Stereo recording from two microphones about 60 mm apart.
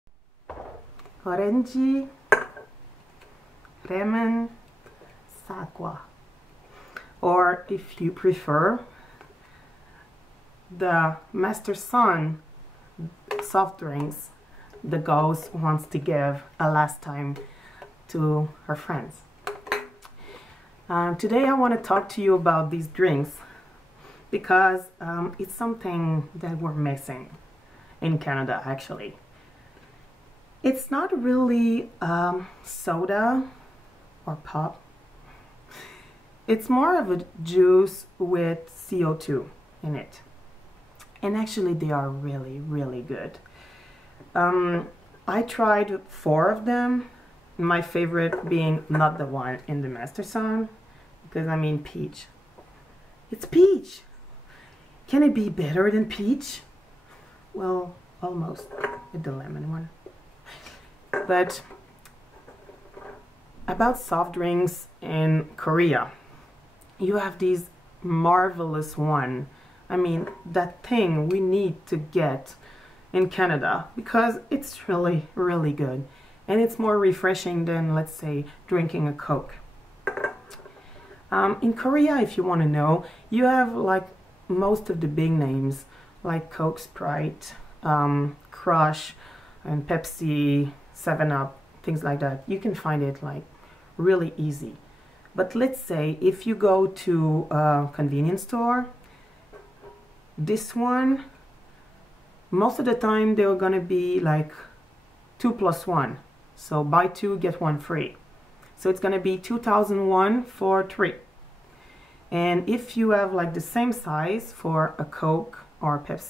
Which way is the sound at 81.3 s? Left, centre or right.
Centre.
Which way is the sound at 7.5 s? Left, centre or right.
Centre.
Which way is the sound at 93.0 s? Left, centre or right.
Centre.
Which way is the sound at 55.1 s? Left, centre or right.
Centre.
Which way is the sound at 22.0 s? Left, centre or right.
Centre.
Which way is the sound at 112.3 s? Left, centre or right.
Centre.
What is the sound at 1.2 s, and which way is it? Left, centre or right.
Speech, centre.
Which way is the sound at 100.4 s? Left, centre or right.
Centre.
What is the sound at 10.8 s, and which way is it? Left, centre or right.
Speech, centre.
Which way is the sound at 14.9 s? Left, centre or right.
Centre.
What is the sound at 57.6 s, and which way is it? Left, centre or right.
Speech, centre.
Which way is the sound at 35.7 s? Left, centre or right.
Centre.